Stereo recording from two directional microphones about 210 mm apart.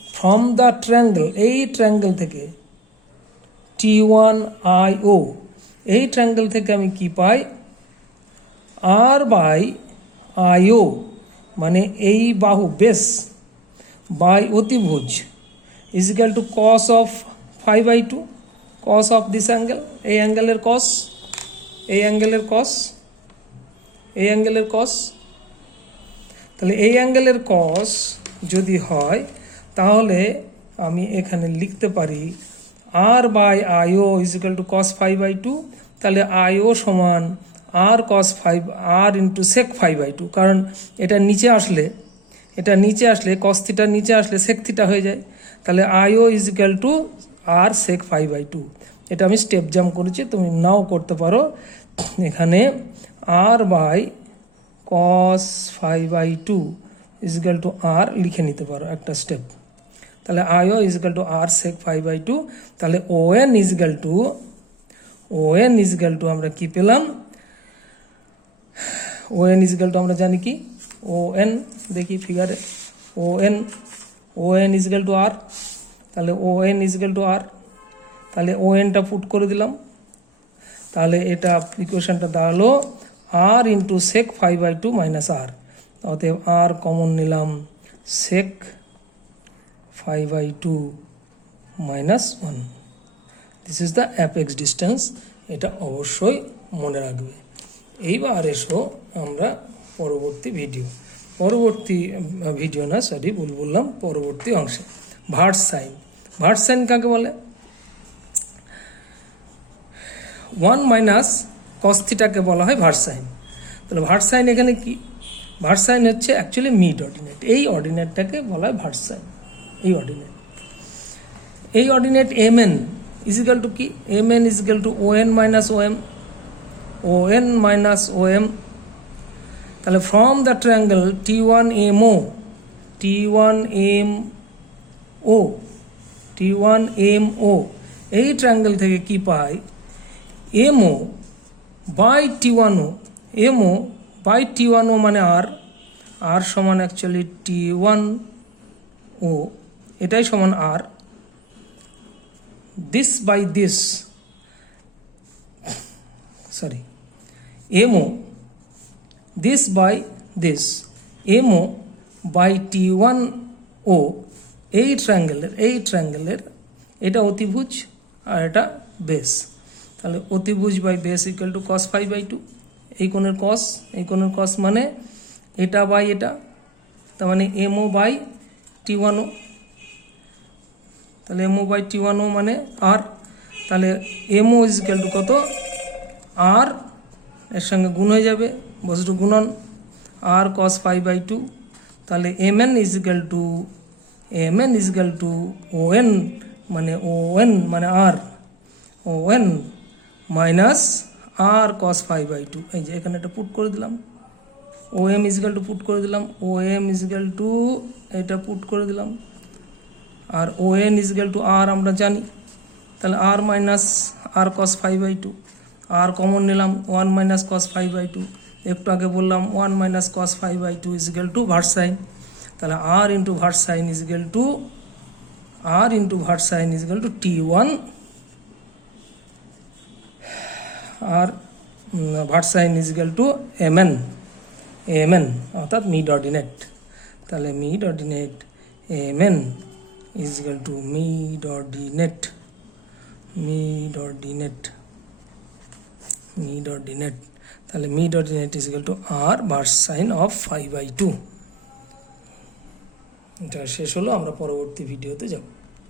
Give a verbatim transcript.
From the triangle, এই triangle থেকে T one I O, এই ট্রায়াঙ্গেল থেকে আমি কি পাই, আর বাই আই ও, মানে এই বাহু বেস বাই অতিভুজ is equal to cos of five by two, cos of this angle, এই অ্যাঙ্গেলের কস, এই অ্যাঙ্গেলের কস, এই অ্যাঙ্গেলের কস। তাহলে এই অ্যাঙ্গেলের কস যদি হয় তাহলে আমি এখানে লিখতে পারি আর by IO is equal to cos five by two. তাহলে আইও সমান আর কস five R into sec five by two, কারণ এটা নিচে আসলে, এটা নিচে আসলে কস থিটা নিচে আসলে সেক থিটা হয়ে যায়। তাহলে আইও is equal to R sec five by two. এটা আমি স্টেপ জাম্প করেছি, তুমি নাও করতে পারো। এখানে আর by cos five by two is equal to আর লিখে নিতে পারো একটা স্টেপ। তাহলে আইও is equal to R sec five by two. তাহলে O N is equal to, O N is equal to আমরা কি পেলাম, O N is equal to আমরা জানি কি, ও এন দেখি ফিগারে, O N, O N is equal to আর। তাহলে O N is equal to আর, তাহলে ও এনটা পুট করে দিলাম। তাহলে এটা ইকুয়েশনটা দাঁড়ালো আর into sec five by two minus আর। অতএব আর কমন নিলাম, সেক five by two minus one. This is the apex distance, এটা অবশ্যই মনে রাখবে। এইবার এসো আমরা পরবর্তী ভিডিও, পরবর্তী ভিডিও না সরি ভুল বললাম, পরবর্তী অংশে ভার্স সাইন। ভার্স সাইন কাকে বলে, ওয়ান মাইনাস কস থিটাকে বলা হয় ভার্স সাইন। তাহলে ভার্স সাইন এখানে কি, ভার্স সাইন হচ্ছে অ্যাকচুয়ালি মিড অর্ডিনেট, এই অর্ডিনেটটাকে বলা হয় ভার্স সাইন। এই অর্ডিনেট, এই ordinate M N is equal to কি, M N is equal to O N minus O M, O N minus O M. তাহলে from the triangle T one M O, T one M O, T one M O, এই triangle থেকে কি পাই, M O by T one O, M O by T one ও মানে আর, আর সমান actually T one ও, এটাই সমান আর, this by this, sorry M O this by this, M O by T one ও, এই ট্রায়াঙ্গেলের, এই ট্রায়াঙ্গেলের এটা অতিভুজ আর এটা বেস। তাহলে অতিভুজ by base equal to cos five by two, এই কোণের কস, এই কোণের কস মানে এটা বাই এটা, তার মানে M O by T one ও। তাহলে M O by T one ও মানে আর, তাহলে M O is equal to কত, আর এর সঙ্গে গুণ হয়ে যাবে, বস্তু গুণন, আর কস ফাইভ বাই টু। তাহলে M N is equal to, M N is equal to O N মানে ও এন মানে আর, O N minus R cos five by two. এই যে এখানে এটা পুট করে দিলাম, ও M is equal to put করে দিলাম, ও এম ইজ ইকুয়াল টু এটা পুট করে দিলাম, আর O N is equal to আর আমরা জানি। তাহলে আর minus R cos five by two, R common নিলাম, one minus cos five by two, একটু আগে বললাম one minus cos five by two is equal to verse sign. তাহলে আর into verse sign is equal to, R into verse sign is equal to T one, R verse sign is equal to M N, M N অর্থাৎ mid ordinate. তাহলে mid ordinate M N is equal to mid ordinate, mid ordinate, mid ordinate. তাহলে mid ordinate is equal to R verse sign of five by two. এটা শেষ হলো, আমরা পরবর্তী ভিডিওতে যাব।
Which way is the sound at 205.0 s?
50° right (ahead or behind).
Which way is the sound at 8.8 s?
35° right (ahead or behind).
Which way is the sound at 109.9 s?
50° right (ahead or behind).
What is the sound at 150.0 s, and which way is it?
Speech, 50° right (ahead or behind).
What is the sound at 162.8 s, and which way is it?
A man's voice, 45° right (ahead or behind).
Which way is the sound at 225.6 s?
55° right (ahead or behind).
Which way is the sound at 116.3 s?
40° right (ahead or behind).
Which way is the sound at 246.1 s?
50° right (ahead or behind).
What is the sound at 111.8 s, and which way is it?
Speech, 45° right (ahead or behind).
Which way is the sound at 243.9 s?
55° right (ahead or behind).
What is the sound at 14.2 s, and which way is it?
Speech, 35° right (ahead or behind).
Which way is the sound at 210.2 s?
50° right (ahead or behind).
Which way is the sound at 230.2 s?
40° right (ahead or behind).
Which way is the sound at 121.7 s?
45° right (ahead or behind).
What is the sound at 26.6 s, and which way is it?
Speech, 40° right (ahead or behind).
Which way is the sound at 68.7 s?
45° right (ahead or behind).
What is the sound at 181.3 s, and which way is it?
A man's voice, 55° right (ahead or behind).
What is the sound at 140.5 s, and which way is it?
Speech, 45° right (ahead or behind).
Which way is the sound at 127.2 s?
50° right (ahead or behind).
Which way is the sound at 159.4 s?
45° right (ahead or behind).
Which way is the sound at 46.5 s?
40° right (ahead or behind).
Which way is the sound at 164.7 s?
50° right (ahead or behind).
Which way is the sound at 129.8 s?
50° right (ahead or behind).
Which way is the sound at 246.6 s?
55° right (ahead or behind).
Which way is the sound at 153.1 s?
45° right (ahead or behind).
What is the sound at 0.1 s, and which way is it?
Speech, 30° right (ahead or behind).